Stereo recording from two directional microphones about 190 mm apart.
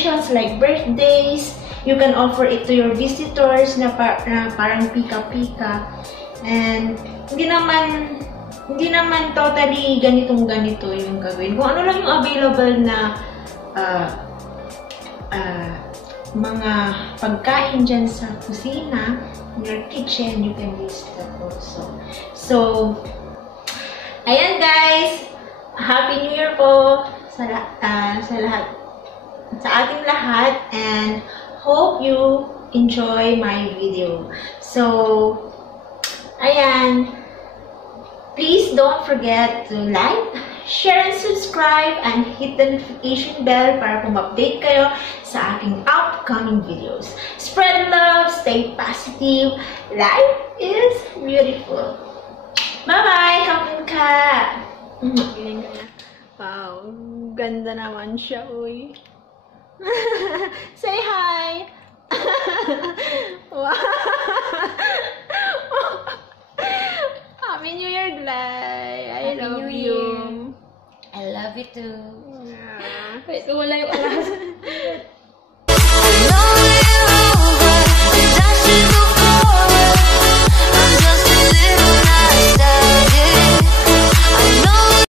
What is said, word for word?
like birthdays. You can offer it to your visitors na, pa na parang pika-pika. And hindi naman hindi naman totally ganitong ganito yung gawin. Kung ano lang yung available na uh, uh, mga pagkain dyan sa kusina, in your kitchen, you can use that also. So, ayan guys! Happy New Year po sa, uh, sa lahat, sa ating lahat, and hope you enjoy my video. So, ayan. Please don't forget to like, share, and subscribe, and hit the notification bell para kung update kayo sa aking upcoming videos. Spread love, stay positive. Life is beautiful. Bye-bye! Kampun ka! Wow, ganda naman siya, uy. Say hi! Wow! Happy New Year, Glay! I Happy love New you. Year. I love you too. Yeah. Wait, wala yung alas.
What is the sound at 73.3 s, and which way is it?
A woman's voice, 40° right (ahead or behind).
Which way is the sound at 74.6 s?
Centre (ahead or behind).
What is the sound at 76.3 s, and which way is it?
Music, centre (ahead or behind).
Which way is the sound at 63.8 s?
15° right (ahead or behind).